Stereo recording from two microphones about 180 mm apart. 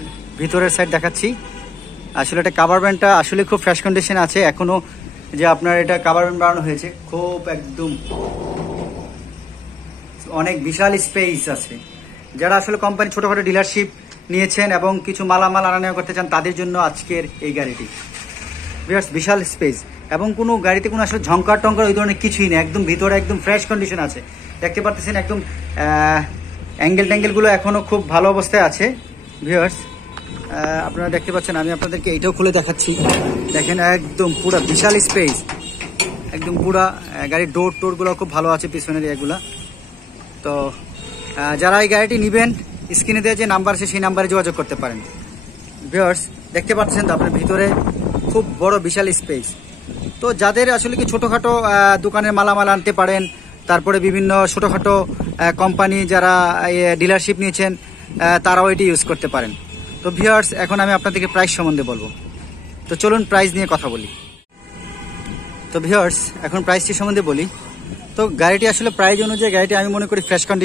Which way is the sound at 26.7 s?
15° right (ahead or behind).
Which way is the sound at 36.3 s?
5° right (ahead or behind).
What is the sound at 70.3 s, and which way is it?
Speech, centre (ahead or behind).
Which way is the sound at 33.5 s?
15° right (ahead or behind).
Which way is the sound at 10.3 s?
10° right (ahead or behind).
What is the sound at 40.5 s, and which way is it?
Speech, 5° right (ahead or behind).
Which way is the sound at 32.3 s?
35° right (ahead or behind).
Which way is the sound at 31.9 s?
20° right (ahead or behind).